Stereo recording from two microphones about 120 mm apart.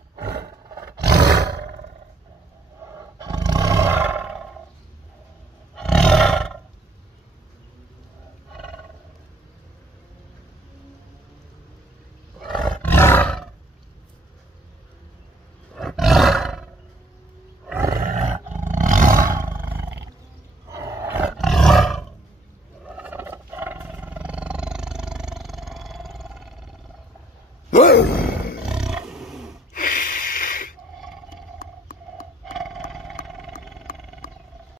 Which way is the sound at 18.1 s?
90° right.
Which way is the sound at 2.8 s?
25° right (ahead or behind).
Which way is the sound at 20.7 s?
25° right (ahead or behind).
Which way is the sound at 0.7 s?
30° right (ahead or behind).